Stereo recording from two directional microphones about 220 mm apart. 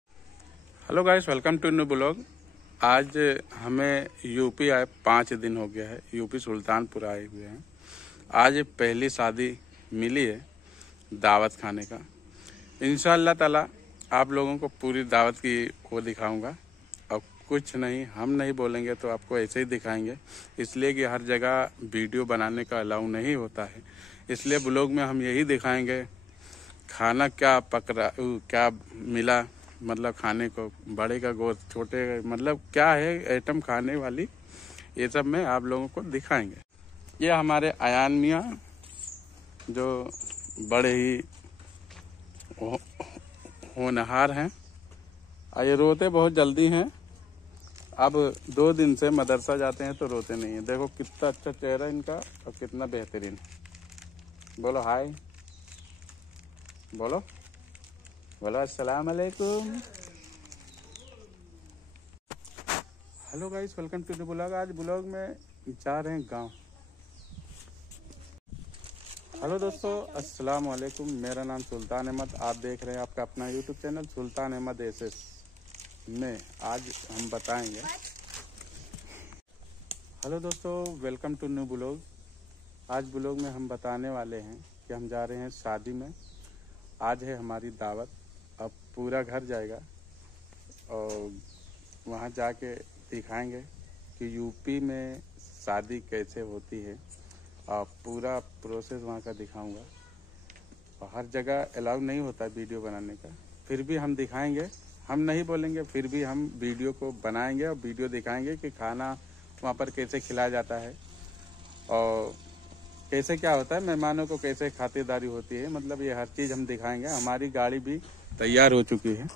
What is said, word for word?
Hello guys, welcome to new blog. आज हमें UP आए पाँच दिन हो गया है। यूपी सुल्तानपुर आए हुए हैं। आज पहली शादी मिली है दावत खाने का। इंशाअल्लाह ताला आप लोगों को पूरी दावत की वो दिखाऊंगा और कुछ नहीं, हम नहीं बोलेंगे तो आपको ऐसे ही दिखाएंगे, इसलिए कि हर जगह वीडियो बनाने का अलाउ नहीं होता है। इसलिए ब्लॉग में हम यही दिखाएंगे खाना क्या पक रहा, क्या मिला, मतलब खाने को, बड़े का गोश्त, छोटे का, मतलब क्या है आइटम खाने वाली, ये सब में आप लोगों को दिखाएंगे। ये हमारे आयान मियाँ जो बड़े ही हो, होनहार हैं। ये रोते बहुत जल्दी हैं। अब दो दिन से मदरसा जाते हैं तो रोते नहीं हैं। देखो कितना अच्छा चेहरा इनका और कितना बेहतरीन। बोलो हाय, बोलो बोलो अस्सलाम वालेकुम। Hello guys, welcome to the blog. आज ब्लॉग में जा रहे हैं गांव। हेलो दोस्तों, अस्सलाम वालेकुम। मेरा नाम सुल्तान अहमद, आप देख रहे हैं आपका अपना यूट्यूब चैनल सुल्तान अहमद एस एस में। आज हम बताएंगे। हेलो दोस्तों, वेलकम टू न्यू ब्लॉग। आज ब्लॉग में हम बताने वाले हैं कि हम जा रहे हैं शादी में। आज है हमारी दावत। अब पूरा घर जाएगा और वहाँ जाके दिखाएंगे कि यूपी में शादी कैसे होती है और पूरा प्रोसेस वहाँ का दिखाऊंगा। और हर जगह अलाउ नहीं होता वीडियो बनाने का, फिर भी हम दिखाएंगे। हम नहीं बोलेंगे, फिर भी हम वीडियो को बनाएंगे और वीडियो दिखाएंगे कि खाना वहाँ पर कैसे खिलाया जाता है और कैसे क्या होता है, मेहमानों को कैसे खातिरदारी होती है, मतलब ये हर चीज़ हम दिखाएंगे। हमारी गाड़ी भी तैयार हो चुकी है।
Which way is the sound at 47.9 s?
15° left (ahead or behind).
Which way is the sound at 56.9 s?
25° left (ahead or behind).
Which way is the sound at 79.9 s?
25° right (ahead or behind).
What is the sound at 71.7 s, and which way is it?
Speech, 10° right (ahead or behind).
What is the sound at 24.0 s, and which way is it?
A man's voice, centre (ahead or behind).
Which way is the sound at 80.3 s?
10° right (ahead or behind).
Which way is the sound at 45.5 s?
15° left (ahead or behind).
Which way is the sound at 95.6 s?
10° right (ahead or behind).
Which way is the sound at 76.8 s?
30° right (ahead or behind).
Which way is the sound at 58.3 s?
20° left (ahead or behind).